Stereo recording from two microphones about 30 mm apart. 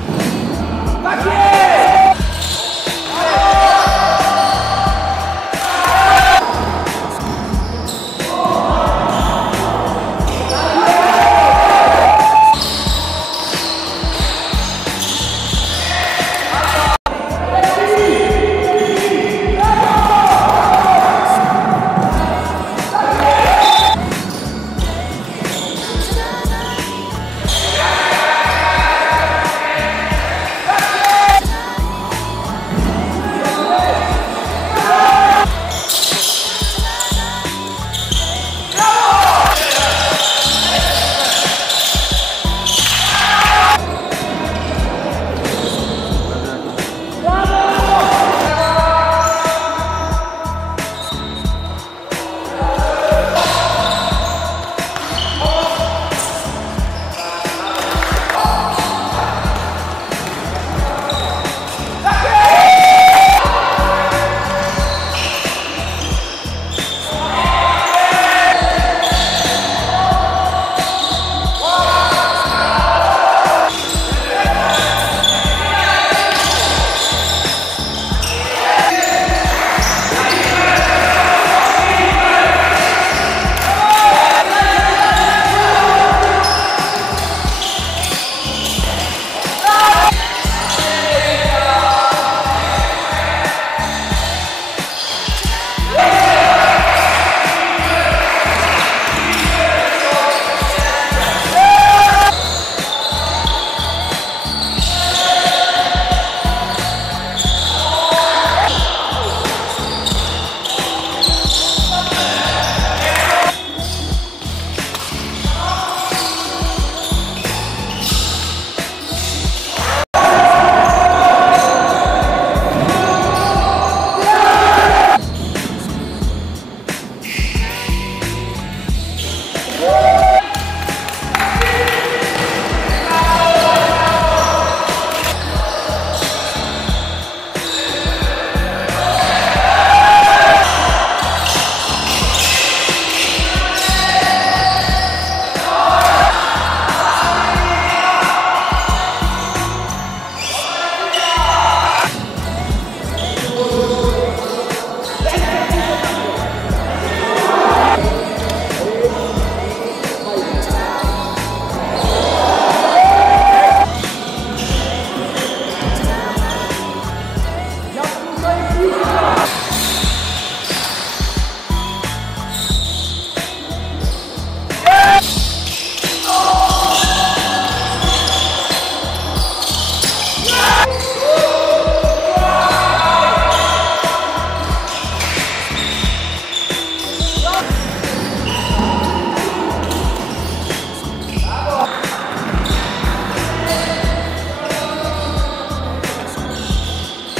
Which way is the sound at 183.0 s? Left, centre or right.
Centre.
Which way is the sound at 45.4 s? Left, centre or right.
Centre.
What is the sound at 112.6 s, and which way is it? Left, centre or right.
Music, centre.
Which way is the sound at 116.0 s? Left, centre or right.
Centre.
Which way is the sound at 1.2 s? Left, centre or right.
Centre.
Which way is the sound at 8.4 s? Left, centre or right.
Centre.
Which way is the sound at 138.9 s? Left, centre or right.
Centre.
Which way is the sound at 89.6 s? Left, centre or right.
Centre.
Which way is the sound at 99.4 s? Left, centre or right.
Centre.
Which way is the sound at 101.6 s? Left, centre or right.
Centre.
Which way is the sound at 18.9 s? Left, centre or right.
Centre.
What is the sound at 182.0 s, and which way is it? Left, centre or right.
Basketball bounce, centre.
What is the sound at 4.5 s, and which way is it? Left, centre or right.
Music, centre.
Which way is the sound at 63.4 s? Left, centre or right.
Centre.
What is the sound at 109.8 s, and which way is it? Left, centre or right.
Basketball bounce, centre.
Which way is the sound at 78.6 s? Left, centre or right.
Centre.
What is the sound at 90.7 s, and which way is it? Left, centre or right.
Basketball bounce, centre.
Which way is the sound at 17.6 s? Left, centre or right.
Centre.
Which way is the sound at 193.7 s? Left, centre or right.
Centre.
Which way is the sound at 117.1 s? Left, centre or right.
Centre.